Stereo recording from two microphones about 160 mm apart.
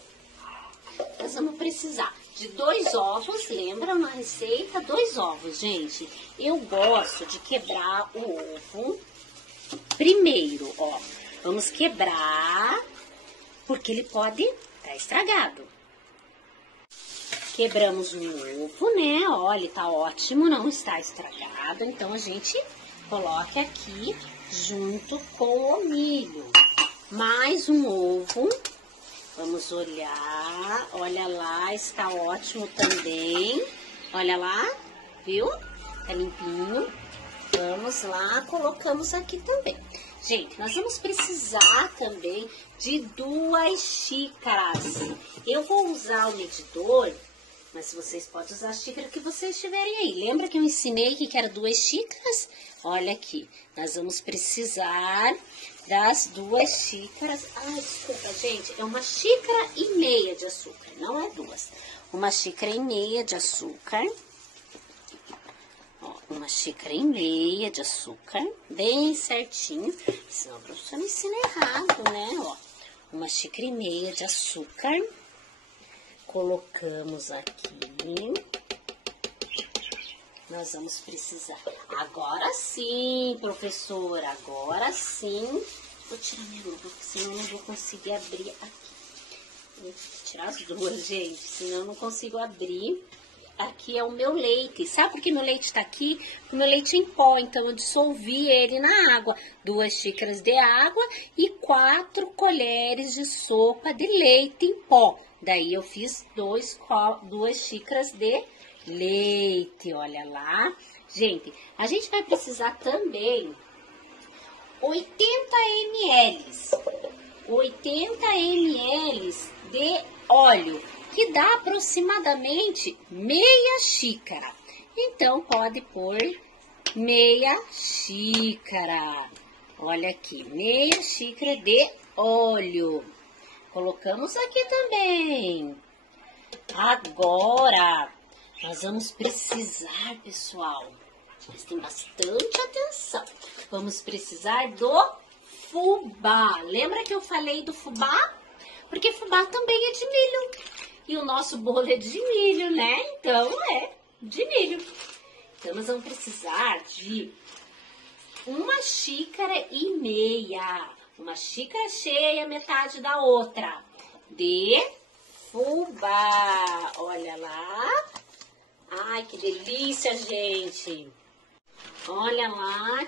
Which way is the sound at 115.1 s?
40° left (ahead or behind).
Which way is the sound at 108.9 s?
65° left (ahead or behind).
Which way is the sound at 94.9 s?
55° left (ahead or behind).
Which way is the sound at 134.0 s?
65° left (ahead or behind).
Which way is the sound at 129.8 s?
60° left (ahead or behind).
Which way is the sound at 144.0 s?
15° left (ahead or behind).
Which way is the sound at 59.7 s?
55° left (ahead or behind).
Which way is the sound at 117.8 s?
55° left (ahead or behind).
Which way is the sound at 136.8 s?
50° left (ahead or behind).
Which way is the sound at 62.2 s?
25° left (ahead or behind).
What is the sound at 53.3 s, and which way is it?
A woman's voice, 55° left (ahead or behind).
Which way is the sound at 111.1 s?
55° left (ahead or behind).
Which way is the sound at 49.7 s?
50° left (ahead or behind).